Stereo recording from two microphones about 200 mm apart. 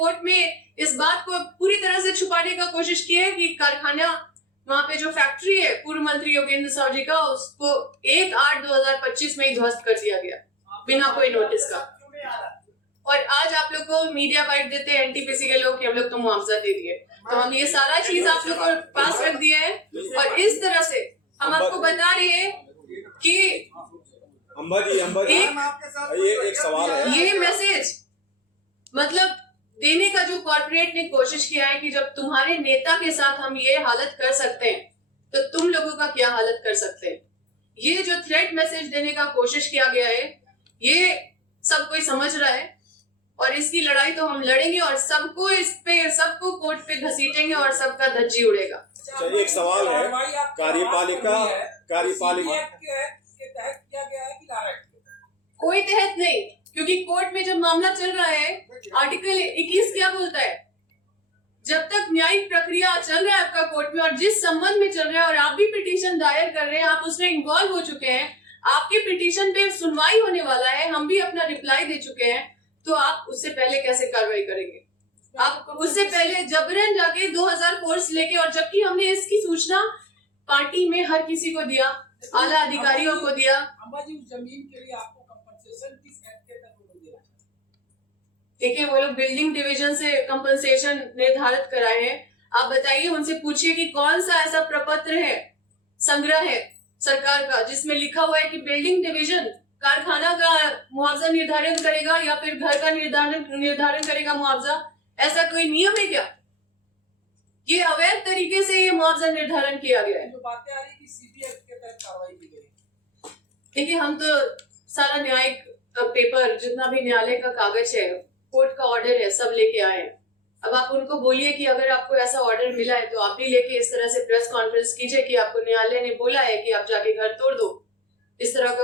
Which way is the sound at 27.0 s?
10° left (ahead or behind).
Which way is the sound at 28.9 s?
10° left (ahead or behind).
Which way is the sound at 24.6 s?
25° left (ahead or behind).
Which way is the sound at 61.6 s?
10° left (ahead or behind).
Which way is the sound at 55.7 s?
10° left (ahead or behind).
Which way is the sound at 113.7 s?
10° left (ahead or behind).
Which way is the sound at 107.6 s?
10° left (ahead or behind).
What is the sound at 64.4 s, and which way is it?
A woman's voice, 10° left (ahead or behind).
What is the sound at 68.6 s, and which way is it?
A woman's voice, 10° left (ahead or behind).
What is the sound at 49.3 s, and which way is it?
A man's voice, 25° left (ahead or behind).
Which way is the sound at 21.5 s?
10° left (ahead or behind).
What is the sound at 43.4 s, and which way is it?
A woman's voice, 10° left (ahead or behind).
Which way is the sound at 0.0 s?
10° left (ahead or behind).